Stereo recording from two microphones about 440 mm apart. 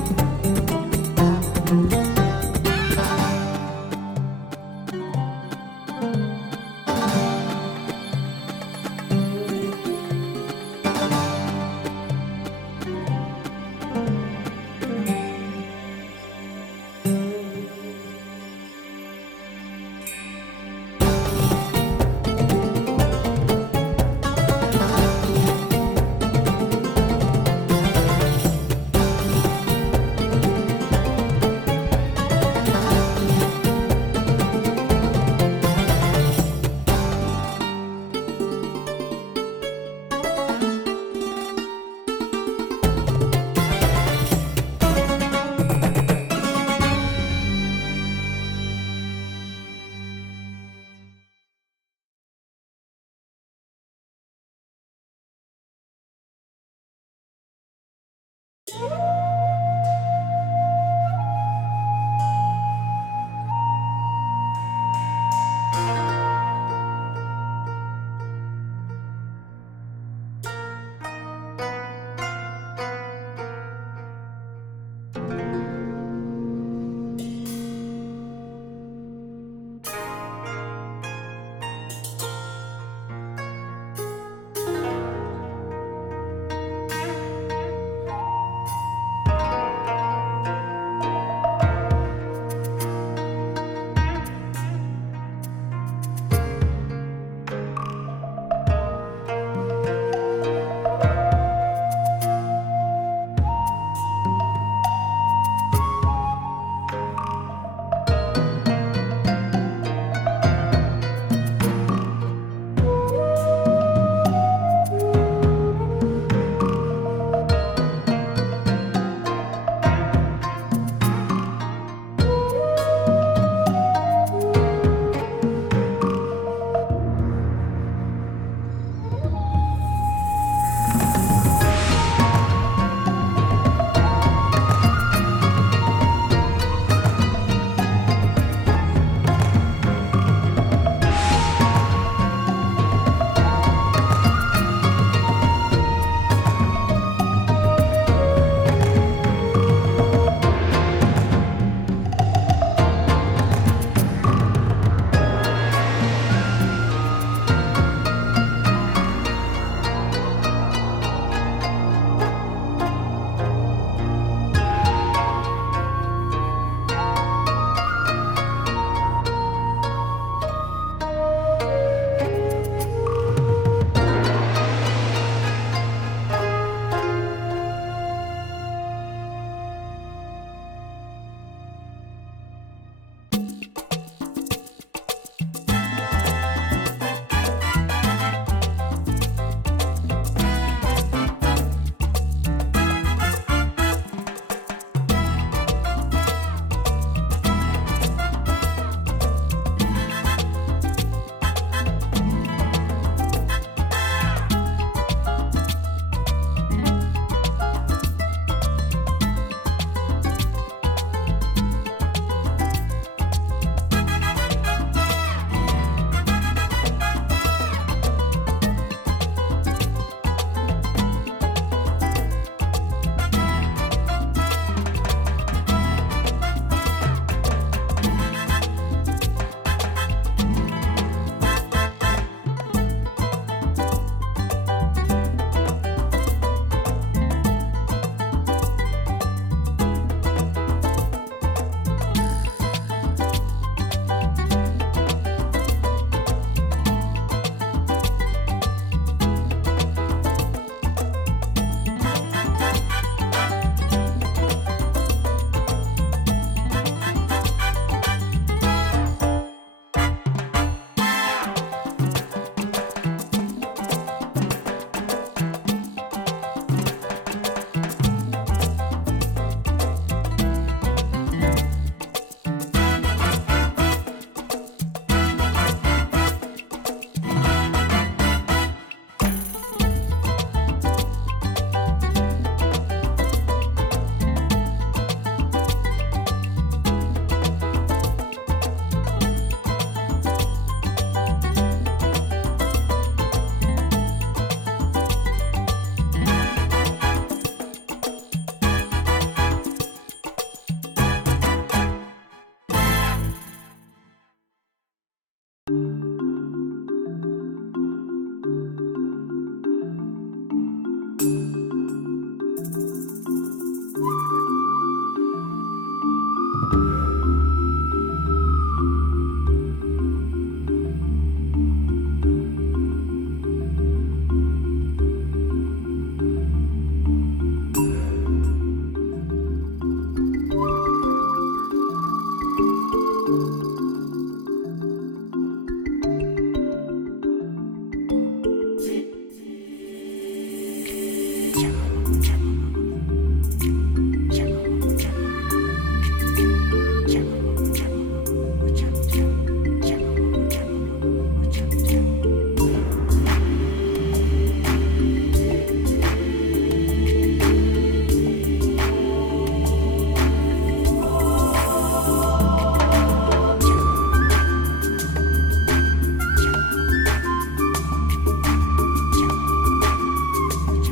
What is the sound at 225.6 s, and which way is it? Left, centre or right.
Music, left.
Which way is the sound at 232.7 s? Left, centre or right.
Left.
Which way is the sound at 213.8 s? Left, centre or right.
Left.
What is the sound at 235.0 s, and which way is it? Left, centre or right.
Music, left.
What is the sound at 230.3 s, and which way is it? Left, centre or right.
Music, left.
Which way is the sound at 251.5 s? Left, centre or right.
Left.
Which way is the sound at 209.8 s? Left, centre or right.
Left.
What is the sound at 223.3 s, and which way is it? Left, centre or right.
Music, left.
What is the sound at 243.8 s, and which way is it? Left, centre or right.
Music, left.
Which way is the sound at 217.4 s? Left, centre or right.
Left.